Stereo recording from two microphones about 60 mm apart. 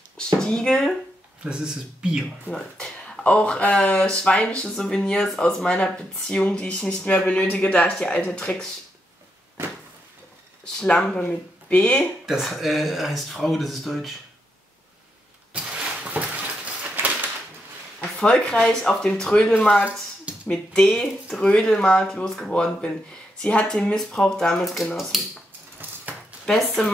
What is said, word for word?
Stiegel. Das ist das Bier. Nein. Auch äh, schweinische Souvenirs aus meiner Beziehung, die ich nicht mehr benötige, da ich die alte Drecksschlampe mit B. Das äh, heißt Frau, das ist Deutsch. Erfolgreich auf dem Trödelmarkt mit D, Trödelmarkt, losgeworden bin. Sie hat den Missbrauch damit genossen. Beste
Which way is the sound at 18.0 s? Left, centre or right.
Centre.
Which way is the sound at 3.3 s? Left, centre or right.
Left.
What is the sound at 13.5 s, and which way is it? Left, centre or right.
Speech, centre.